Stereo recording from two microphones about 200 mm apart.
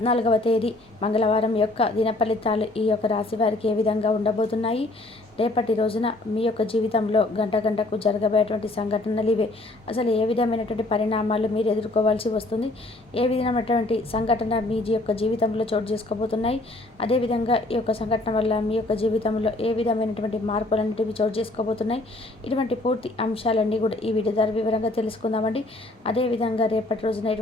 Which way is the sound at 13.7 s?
30° left (ahead or behind).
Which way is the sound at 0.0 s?
30° left (ahead or behind).